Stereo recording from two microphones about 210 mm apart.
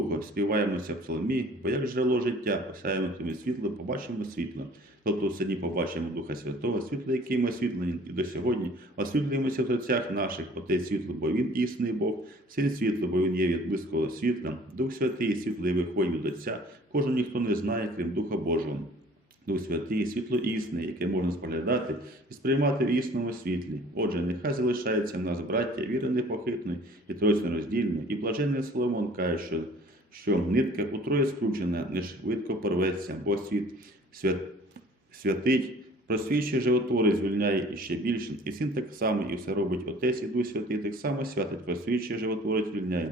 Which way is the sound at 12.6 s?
45° right (ahead or behind).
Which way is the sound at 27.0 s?
45° right (ahead or behind).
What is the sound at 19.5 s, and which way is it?
Speech, 45° right (ahead or behind).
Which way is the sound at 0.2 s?
45° right (ahead or behind).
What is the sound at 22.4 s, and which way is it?
A man's voice, 45° right (ahead or behind).